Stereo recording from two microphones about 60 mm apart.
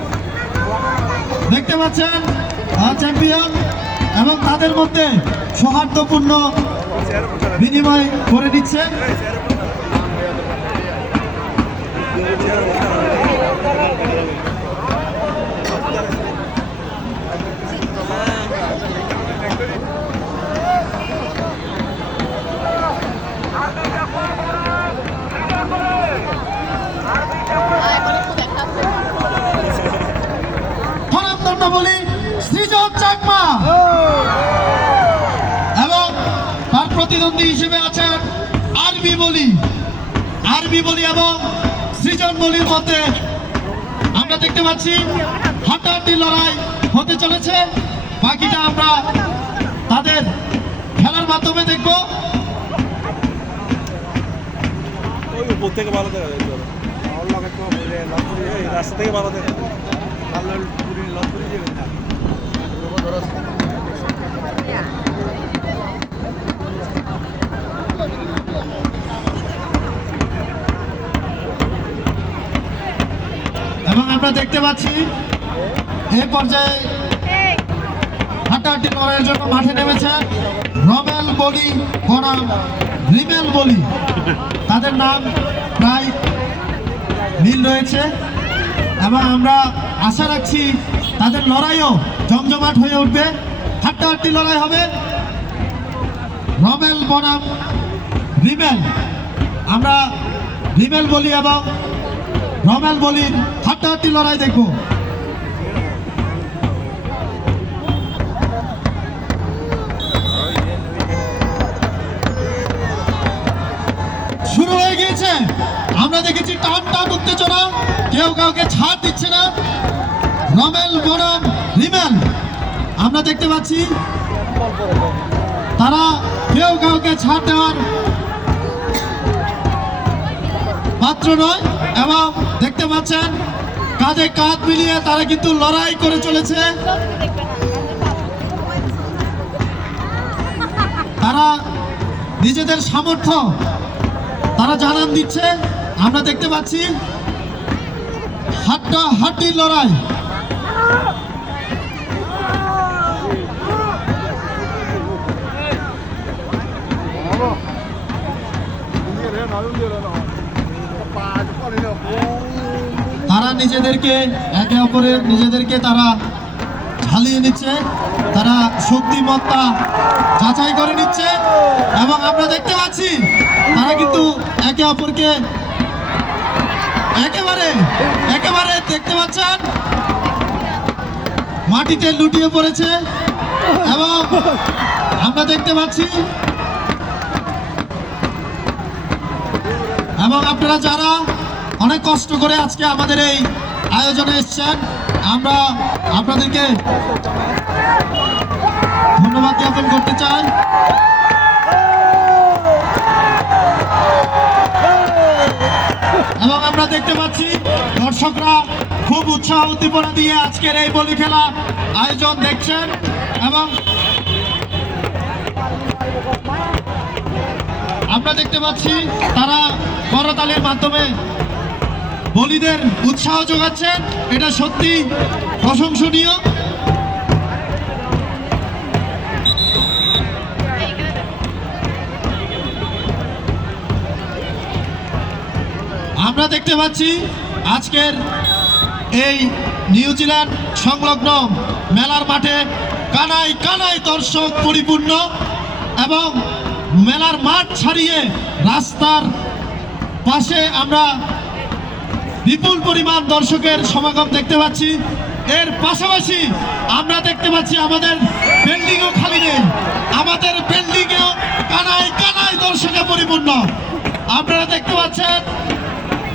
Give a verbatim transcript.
দেখতে পাচ্ছেন চ্যাম্পিয়ন এবং তাদের মধ্যে সৌহার্দ্যপূর্ণ বিনিময় করে দিচ্ছে। বলি সৃজন চাকমা এবং তার প্রতিদ্বন্দ্বী হিসেবে আছেন আরবি বলি। আরবি বলি এবং সৃজন বলির মধ্যে আমরা দেখতে পাচ্ছি হাড্ডাহাড্ডি লড়াই হতে চলেছে। বাকিটা আমরা তাদের খেলার মাধ্যমে দেখব। উপর থেকে ভালো দেখা যায়, রাস্তা থেকে ভালো দেখা যায়। এবং আমরা দেখতে পাচ্ছি এই পর্যায়ে হাড্ডাহাড্ডি লড়াইয়ের জন্য মাঠে নেমেছে রমেল বলি বনাম রিমেল বলি। তাদের নাম প্রায় মিল রয়েছে এবং আমরা আশা রাখছি তাদের লড়াইও জমজমাট হয়ে উঠবে। হাড্ডাহাড্ডি লড়াই হবে রমেল বনাম রিমেল। আমরা রিমেল বলি এবং রমেল বলির হাড্ডাহাড্ডি লড়াই দেখব। শুরু হয়ে গিয়েছে। আমরা দেখেছি টান টান উত্তেজনা, কেউ কাউকে ছাড় দিচ্ছে না। রমেল বনাম রিমেল আমরা দেখতে পাচ্ছি তারা কেউ কাউকে ছাড় দেওয়ার পাত্র নয় এবং দেখতে পাচ্ছেন কাঁধে কাঁধ মিলিয়ে তারা কিন্তু লড়াই করে চলেছে। তারা নিজেদের সামর্থ্য তারা জানান দিচ্ছে। আমরা দেখতে পাচ্ছি হাড্ডাহাড্ডির লড়াই। তারা নিজেদেরকে একে অপরের নিজেদেরকে তারা ঝালিয়ে নিচ্ছে, তারা শক্তিমত্তা যাচাই করে নিচ্ছে এবং আমরা দেখতে পাচ্ছি তারা কিন্তু একে অপরকে একেবারে একেবারে দেখতে পাচ্ছেন মাটিতে লুটিয়ে পড়েছে এবং আমরা দেখতে পাচ্ছি এবং আপনারা যারা অনেক কষ্ট করে আজকে আমাদের এই আয়োজনে এসেছেন আমরা আপনাদেরকে ধন্যবাদ জ্ঞাপন করতে চাই। এবং আমরা দেখতে পাচ্ছি দর্শকরা খুব উৎসাহ উদ্দীপনা দিয়ে আজকের এই বলি খেলা আয়োজন দেখছেন এবং আমরা দেখতে পাচ্ছি তারা করতালির মাধ্যমে বলিদের উৎসাহ যোগাচ্ছেন। এটা সত্যি প্রশংসনীয়। আমরা দেখতে পাচ্ছি আজকের এই নিউজিল্যান্ড সংলগ্ন মেলার মাঠে কানাই কানাই দর্শক পরিপূর্ণ এবং মেলার মাঠ ছাড়িয়ে রাস্তার পাশে আমরা বিপুল পরিমাণ দর্শকের সমাগম দেখতে পাচ্ছি। এর পাশাপাশি আমরা দেখতে পাচ্ছি আমাদের বিল্ডিংও খালি নেই, আমাদের বিল্ডিংয়েও কানাই কানাই দর্শকে পরিপূর্ণ। আপনারা দেখতে পাচ্ছেন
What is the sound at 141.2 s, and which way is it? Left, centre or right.
A man's voice, centre.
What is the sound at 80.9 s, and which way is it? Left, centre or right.
Speech, left.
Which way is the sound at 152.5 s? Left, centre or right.
Right.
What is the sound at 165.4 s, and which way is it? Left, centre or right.
A man's voice, centre.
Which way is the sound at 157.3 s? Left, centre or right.
Centre.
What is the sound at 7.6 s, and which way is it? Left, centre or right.
A man's voice, left.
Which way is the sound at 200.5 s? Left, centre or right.
Right.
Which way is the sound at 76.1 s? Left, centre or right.
Left.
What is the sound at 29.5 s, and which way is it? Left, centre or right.
Run, right.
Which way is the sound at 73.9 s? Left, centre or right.
Left.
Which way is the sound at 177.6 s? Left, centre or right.
Centre.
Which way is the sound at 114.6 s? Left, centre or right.
Centre.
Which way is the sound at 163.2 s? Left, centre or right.
Centre.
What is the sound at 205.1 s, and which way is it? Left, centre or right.
Music, centre.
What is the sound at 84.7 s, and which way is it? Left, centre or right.
Speech, left.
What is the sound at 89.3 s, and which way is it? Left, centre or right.
A man's voice, left.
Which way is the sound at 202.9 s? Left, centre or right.
Right.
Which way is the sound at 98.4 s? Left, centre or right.
Left.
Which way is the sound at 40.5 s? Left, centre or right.
Centre.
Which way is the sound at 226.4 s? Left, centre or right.
Left.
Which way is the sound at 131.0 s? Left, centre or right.
Centre.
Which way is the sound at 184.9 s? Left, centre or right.
Centre.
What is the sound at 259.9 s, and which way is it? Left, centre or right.
Speech, left.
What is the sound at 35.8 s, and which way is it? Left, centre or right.
Music, centre.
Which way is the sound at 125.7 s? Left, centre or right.
Centre.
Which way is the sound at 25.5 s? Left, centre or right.
Right.